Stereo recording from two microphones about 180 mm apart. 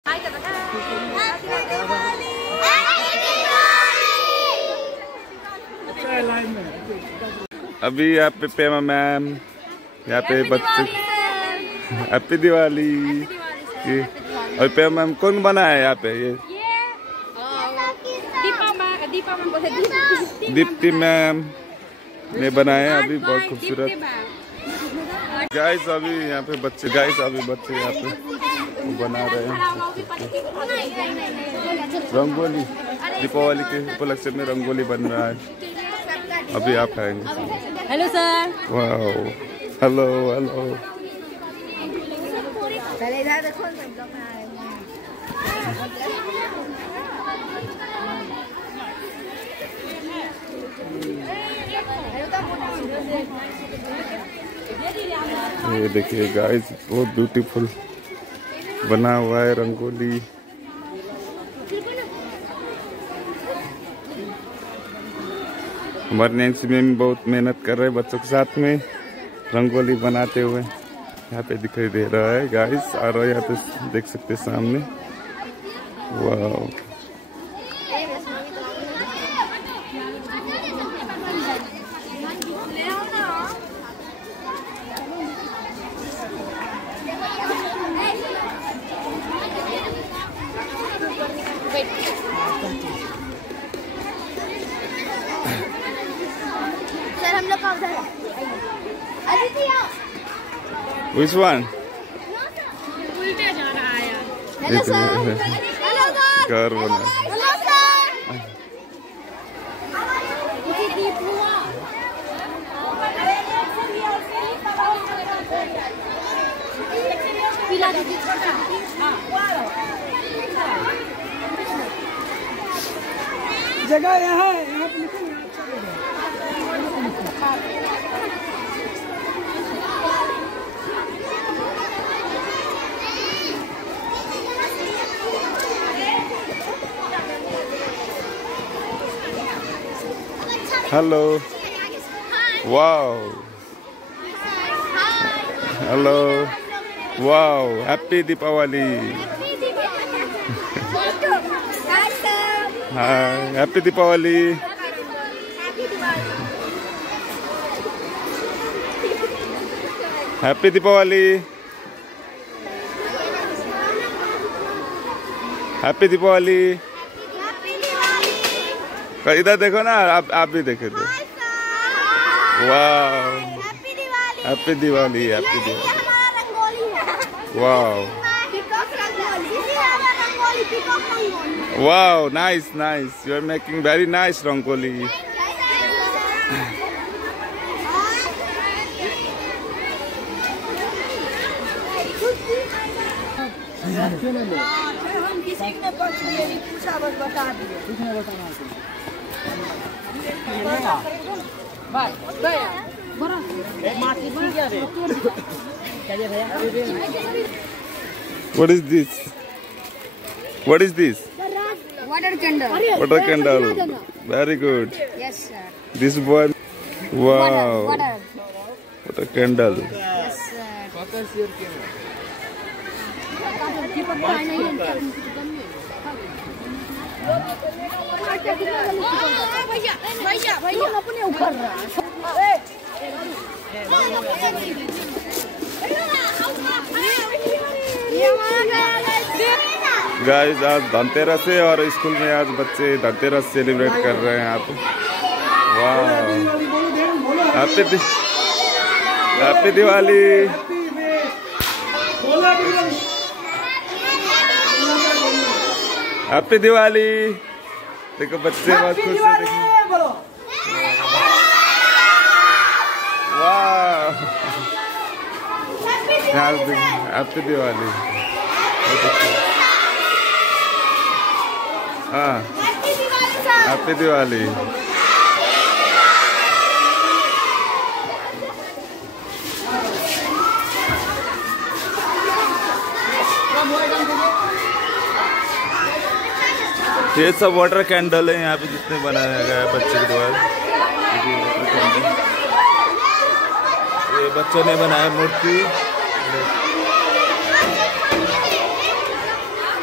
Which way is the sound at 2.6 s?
5° right (ahead or behind).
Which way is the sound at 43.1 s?
75° left (ahead or behind).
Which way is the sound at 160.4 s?
Centre (ahead or behind).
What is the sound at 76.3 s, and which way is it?
Speech, 10° right (ahead or behind).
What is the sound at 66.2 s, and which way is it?
A man's voice, 10° right (ahead or behind).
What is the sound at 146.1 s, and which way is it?
Speech, 5° left (ahead or behind).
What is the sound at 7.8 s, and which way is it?
A man's voice, 5° right (ahead or behind).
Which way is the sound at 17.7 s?
10° right (ahead or behind).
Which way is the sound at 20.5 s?
5° right (ahead or behind).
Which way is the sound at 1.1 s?
25° right (ahead or behind).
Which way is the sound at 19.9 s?
Centre (ahead or behind).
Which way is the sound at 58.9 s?
15° right (ahead or behind).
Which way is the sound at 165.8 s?
Centre (ahead or behind).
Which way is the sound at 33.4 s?
15° left (ahead or behind).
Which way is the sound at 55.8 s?
15° right (ahead or behind).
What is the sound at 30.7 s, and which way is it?
Speech, 5° right (ahead or behind).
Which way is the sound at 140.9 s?
5° left (ahead or behind).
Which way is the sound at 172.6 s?
10° right (ahead or behind).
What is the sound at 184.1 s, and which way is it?
A child's voice, 10° left (ahead or behind).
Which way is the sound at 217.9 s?
25° right (ahead or behind).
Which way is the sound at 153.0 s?
Centre (ahead or behind).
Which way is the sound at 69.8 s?
15° right (ahead or behind).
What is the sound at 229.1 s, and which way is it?
Speech, 50° left (ahead or behind).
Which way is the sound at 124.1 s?
35° right (ahead or behind).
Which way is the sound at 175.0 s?
15° left (ahead or behind).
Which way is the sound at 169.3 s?
10° right (ahead or behind).